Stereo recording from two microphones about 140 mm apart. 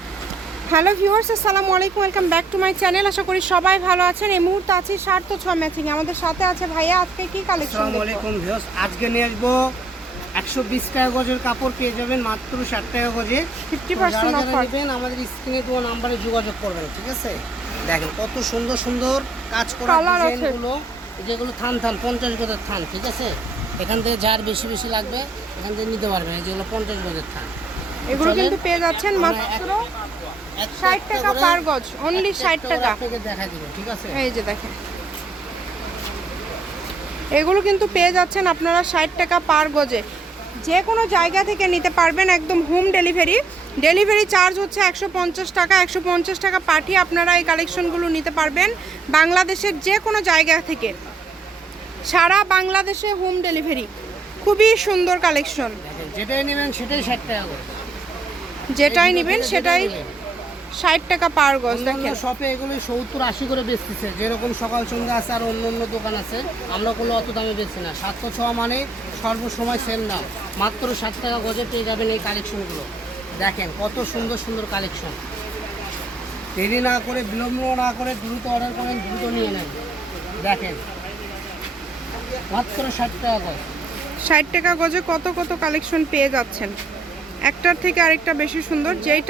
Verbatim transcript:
Hello viewers, আসসালামু আলাইকুম, welcome back to my channel. আশা করি সবাই ভালো আছেন। এই মুহূর্তে আছি শার্ট তো ছয় ম্যাচিং। আমাদের সাথে আছে ভাইয়া। আজকে কি কালেকশন? আসসালামু আলাইকুম ভিউয়ার্স, আজকে নিয়ে আসবো একশো বিশ টাকা গজের কাপড় পেয়ে যাবেন মাত্র ষাট টাকা গজে, ফিফটি পার্সেন্ট অফার দিবেন। আমাদের স্ক্রিনে দেওয়া নম্বরে যোগাযোগ করবেন, ঠিক আছে? দেখেন কত সুন্দর সুন্দর কাজ করা ডিজাইনগুলো, যেগুলো থান থান পঞ্চাশ গজের থান, ঠিক আছে? এখান থেকে যার বেশি বেশি লাগবে এখান থেকে নিতে পারবেন। যেগুলো পঞ্চাশ গজের থান, এগুলো কিন্তু পেয়ে যাচ্ছেন মাত্র ষাট টাকা পার গজ, অনলি ষাট টাকা। আপনাকে দেখাই দিব, ঠিক আছে? এই যে দেখেন, এগুলো কিন্তু পেয়ে যাচ্ছেন আপনারা ষাট টাকা পার গজে। যে কোনো জায়গা থেকে নিতে পারবেন, একদম হোম ডেলিভারি। ডেলিভারি চার্জ হচ্ছে একশো পঞ্চাশ টাকা। একশো পঞ্চাশ টাকা পাঠিয়ে আপনারা এই কালেকশনগুলো নিতে পারবেন বাংলাদেশের যে কোনো জায়গা থেকে, সারা বাংলাদেশে হোম ডেলিভারি। খুবই সুন্দর কালেকশন। যেটাই নেবেন সেটাই ষাট টাকা করে, যেটাই নেবেন সেটাই ষাট টাকা পার গজ। দেখেন শপে এগুলো সত্তর আশি করে বেচতেছে, যেরকম সকাল সন্ধ্যা আছে আর অন্য অন্য দোকান আছে। আমরা কোনো অত দামে বেচছি না। সাতশো ছোঁয়া মানে সর্বসময় সেম দাম, মাত্র ষাট টাকা গজে পেয়ে যাবেন এই কালেকশনগুলো। দেখেন কত সুন্দর সুন্দর কালেকশন। দেরি না করে, বিলম্ব না করে দ্রুত অর্ডার করেন, দ্রুত নিয়ে নেন। দেখেন মাত্র ষাট টাকা গজ। ষাট টাকা গজে কত কত কালেকশন পেয়ে যাচ্ছেন, একটার থেকে আরেকটা বেশি সুন্দর। যেইটা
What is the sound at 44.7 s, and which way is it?
Speech, centre (ahead or behind).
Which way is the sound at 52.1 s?
5° right (ahead or behind).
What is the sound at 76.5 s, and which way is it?
Speech, 15° left (ahead or behind).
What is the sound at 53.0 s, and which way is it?
A woman's voice, 25° right (ahead or behind).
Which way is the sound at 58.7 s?
Centre (ahead or behind).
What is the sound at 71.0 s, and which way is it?
Speech, 30° left (ahead or behind).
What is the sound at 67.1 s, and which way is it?
Speech, 40° left (ahead or behind).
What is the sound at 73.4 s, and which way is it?
Speech, 20° left (ahead or behind).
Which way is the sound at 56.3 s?
10° left (ahead or behind).